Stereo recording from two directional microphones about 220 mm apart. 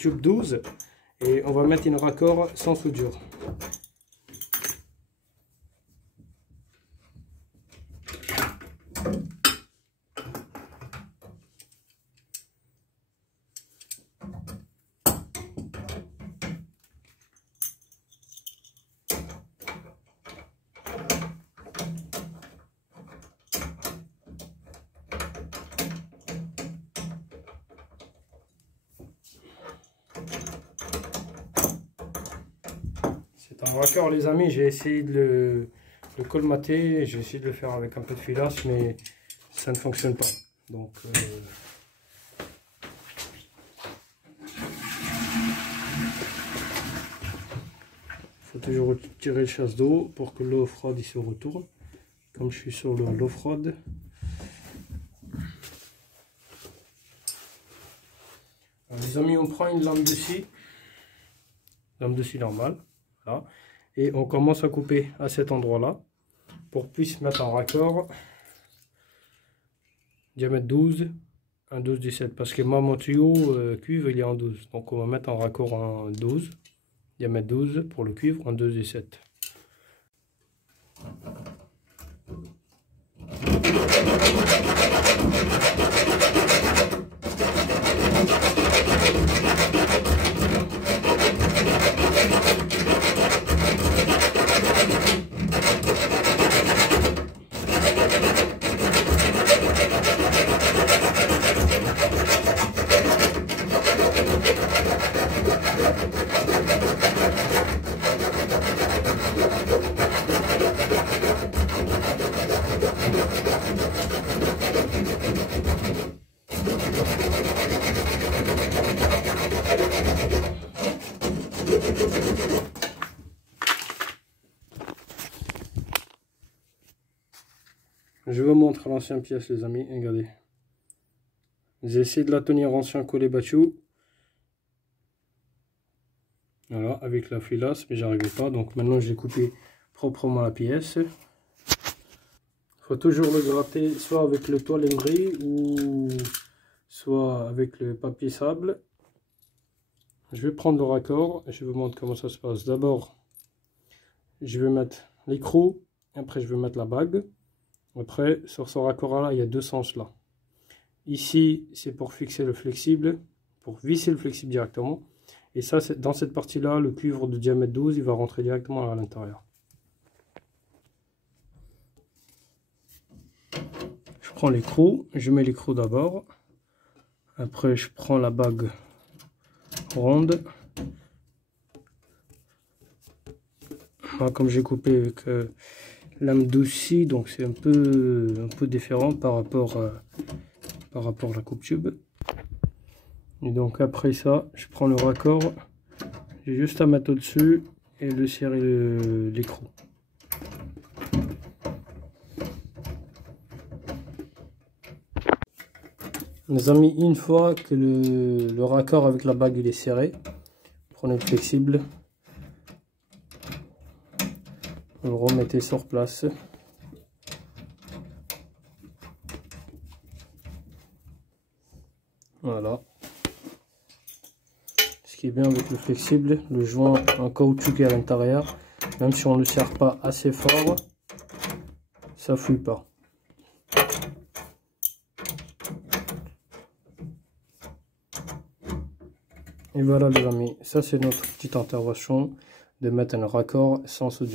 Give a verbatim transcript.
tube douze et on va mettre une raccord sans soudure. Un raccord les amis, j'ai essayé de le, le colmater, j'ai essayé de le faire avec un peu de filasse mais ça ne fonctionne pas. Donc euh, faut toujours retirer le chasse d'eau pour que l'eau froide il se retourne. Comme je suis sur l'eau froide, alors, les amis, on prend une lame de scie, lame de scie normale. Là, et on commence à couper à cet endroit là pour puisse mettre en raccord diamètre douze, un douze dix-sept, parce que moi mon tuyau euh, cuivre il est en douze, donc on va mettre en raccord en douze, diamètre douze pour le cuivre, en douze dix-sept. Je vous montre l'ancienne pièce les amis, regardez. J'ai essayé de la tenir ancien collet battu. Voilà, avec la filasse, mais j'arrivais pas. Donc maintenant j'ai coupé proprement la pièce. Il faut toujours le gratter soit avec le toile emery ou soit avec le papier sable. Je vais prendre le raccord et je vous montre comment ça se passe. D'abord, je vais mettre l'écrou, après je vais mettre la bague. Après, sur ce raccord là, il y a deux sens là. Ici, c'est pour fixer le flexible, pour visser le flexible directement. Et ça, dans cette partie là, le cuivre de diamètre douze, il va rentrer directement à l'intérieur. Je prends l'écrou, je mets l'écrou d'abord. Après, je prends la bague ronde. Moi, comme j'ai coupé avec euh, lame douze scie, donc c'est un peu un peu différent par rapport euh, par rapport à la coupe tube. Et donc après ça, je prends le raccord, j'ai juste à mettre au dessus et le serrer l'écrou. Les amis, une fois que le, le raccord avec la bague il est serré, prenez le flexible, vous le remettez sur place. Voilà. Ce qui est bien avec le flexible, le joint en caoutchouc qui est à l'intérieur, même si on ne le serre pas assez fort, ça ne fouille pas. Et voilà les amis, ça c'est notre petite intervention de mettre un raccord sans soudure.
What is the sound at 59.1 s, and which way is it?
Speech, 50° left (ahead or behind).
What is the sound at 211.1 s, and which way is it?
Speech, 15° right (ahead or behind).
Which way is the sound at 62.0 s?
45° left (ahead or behind).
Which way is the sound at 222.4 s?
15° right (ahead or behind).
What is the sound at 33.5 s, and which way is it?
Speech, 40° left (ahead or behind).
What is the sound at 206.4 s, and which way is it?
Speech, 20° right (ahead or behind).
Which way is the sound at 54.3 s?
45° left (ahead or behind).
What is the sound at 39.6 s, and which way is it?
Speech, 50° left (ahead or behind).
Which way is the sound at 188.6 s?
5° left (ahead or behind).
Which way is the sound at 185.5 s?
5° left (ahead or behind).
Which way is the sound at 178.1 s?
40° left (ahead or behind).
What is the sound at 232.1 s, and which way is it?
Speech, 15° right (ahead or behind).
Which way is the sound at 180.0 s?
40° left (ahead or behind).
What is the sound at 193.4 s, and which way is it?
Speech, 15° left (ahead or behind).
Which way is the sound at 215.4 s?
15° right (ahead or behind).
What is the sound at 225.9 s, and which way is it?
Speech, 15° right (ahead or behind).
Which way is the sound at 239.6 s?
15° right (ahead or behind).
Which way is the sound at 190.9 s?
Centre (ahead or behind).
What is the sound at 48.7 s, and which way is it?
Speech, 45° left (ahead or behind).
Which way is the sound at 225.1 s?
15° right (ahead or behind).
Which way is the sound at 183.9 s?
45° left (ahead or behind).